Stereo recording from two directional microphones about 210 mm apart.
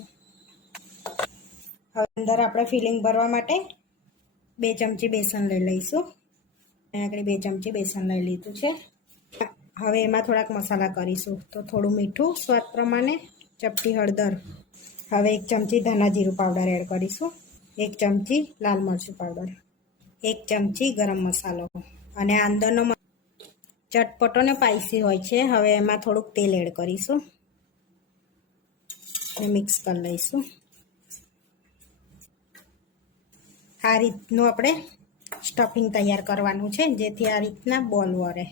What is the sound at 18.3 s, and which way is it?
A woman's voice, 40° left (ahead or behind).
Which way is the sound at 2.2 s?
30° left (ahead or behind).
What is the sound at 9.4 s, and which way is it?
Speech, 40° left (ahead or behind).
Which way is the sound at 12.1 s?
55° left (ahead or behind).